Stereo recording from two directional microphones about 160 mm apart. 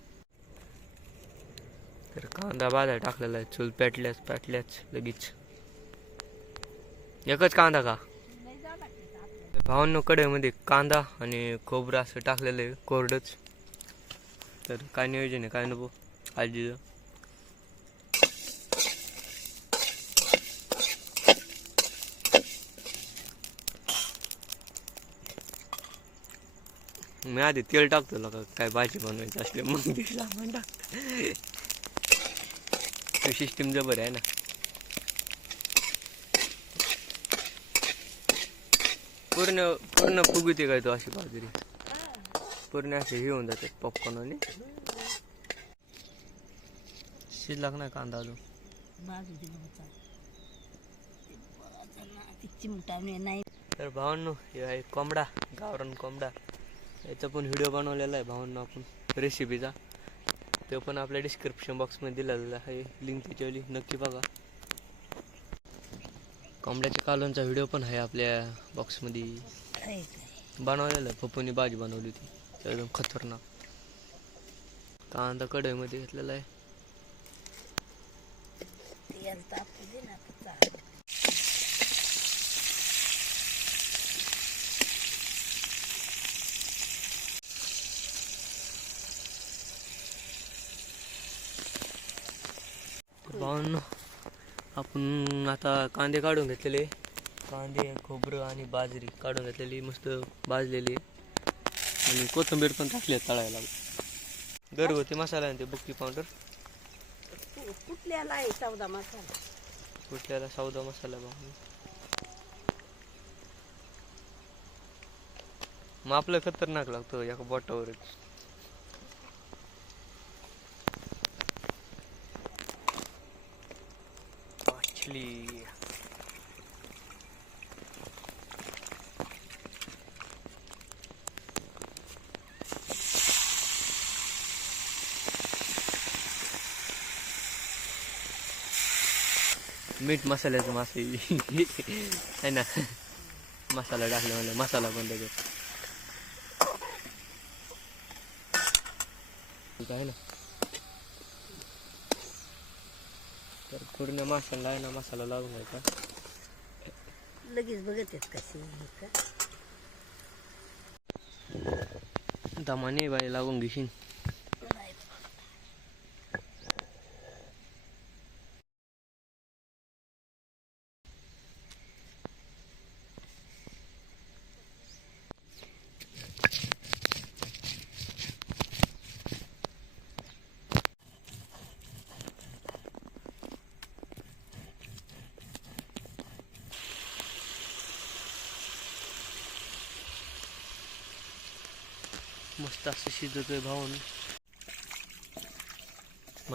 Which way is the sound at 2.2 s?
10° left (ahead or behind).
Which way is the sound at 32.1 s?
20° left (ahead or behind).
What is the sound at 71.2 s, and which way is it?
Speech, 30° right (ahead or behind).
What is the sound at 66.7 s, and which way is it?
Speech, 35° right (ahead or behind).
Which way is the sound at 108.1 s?
10° left (ahead or behind).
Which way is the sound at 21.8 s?
15° left (ahead or behind).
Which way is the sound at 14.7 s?
Centre (ahead or behind).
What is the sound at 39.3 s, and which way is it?
Speech, 5° right (ahead or behind).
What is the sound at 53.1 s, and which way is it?
Speech, 40° left (ahead or behind).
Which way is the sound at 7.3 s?
Centre (ahead or behind).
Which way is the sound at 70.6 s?
20° right (ahead or behind).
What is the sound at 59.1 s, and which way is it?
Speech, 10° right (ahead or behind).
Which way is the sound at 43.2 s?
20° right (ahead or behind).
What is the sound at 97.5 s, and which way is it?
Speech, 20° right (ahead or behind).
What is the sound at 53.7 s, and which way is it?
Speech, 10° right (ahead or behind).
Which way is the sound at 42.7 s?
20° right (ahead or behind).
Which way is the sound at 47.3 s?
15° right (ahead or behind).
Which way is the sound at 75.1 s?
20° right (ahead or behind).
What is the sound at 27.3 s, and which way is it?
Speech, 10° right (ahead or behind).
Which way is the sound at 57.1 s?
25° right (ahead or behind).